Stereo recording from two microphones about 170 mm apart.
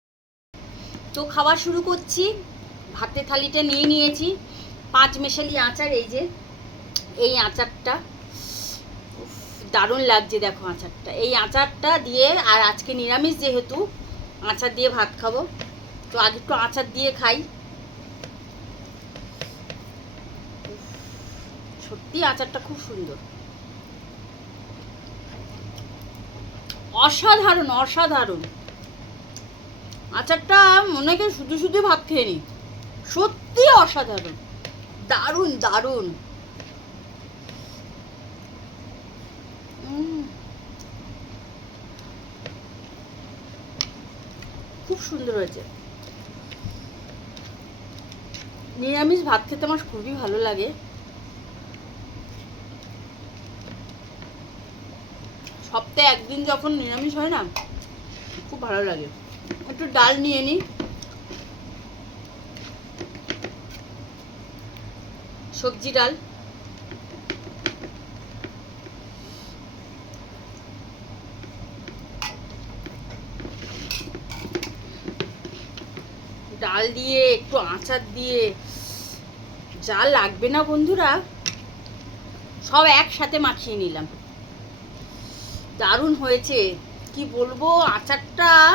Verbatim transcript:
তো খাওয়া শুরু করছি। ভাতের থালিটা নিয়ে নিয়েছি, পাঁচ মেশালি আচার, এই যে এই আচারটা দারুণ লাগছে, দেখো আচারটা, এই আচারটা দিয়ে, আর আজকে নিরামিষ যেহেতু আচার দিয়ে ভাত খাবো, তো আজ একটু আচার দিয়ে খাই। সত্যি আচারটা খুব সুন্দর, অসাধারণ অসাধারণ আচারটা। মনে হয় শুধু শুধু ভাত খেয়ে নি, সত্যি অসাধারণ, দারুণ দারুণ। খুব সুন্দর হয়েছে। নিরামিষ ভাত খেতে আমার খুবই ভালো লাগে। সপ্তাহে একদিন যখন নিরামিষ হয় না, খুব ভালো লাগে। একটু ডাল নিয়ে নিই, সবজি ডাল। ডাল দিয়ে একটু আচার দিয়ে যা লাগবে না বন্ধুরা, সব একসাথে মাখিয়ে নিলাম। দারুণ হয়েছে, কি বলবো আচারটা।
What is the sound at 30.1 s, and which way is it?
A woman's voice, 20° left (ahead or behind).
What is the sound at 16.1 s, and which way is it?
A woman's voice, 20° left (ahead or behind).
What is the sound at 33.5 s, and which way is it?
A woman's voice, 30° left (ahead or behind).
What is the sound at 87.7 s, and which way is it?
Speech, 20° left (ahead or behind).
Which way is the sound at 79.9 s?
25° left (ahead or behind).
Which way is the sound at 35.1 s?
25° left (ahead or behind).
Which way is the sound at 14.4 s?
25° left (ahead or behind).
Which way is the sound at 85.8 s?
20° left (ahead or behind).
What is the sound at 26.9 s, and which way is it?
A woman's voice, 25° left (ahead or behind).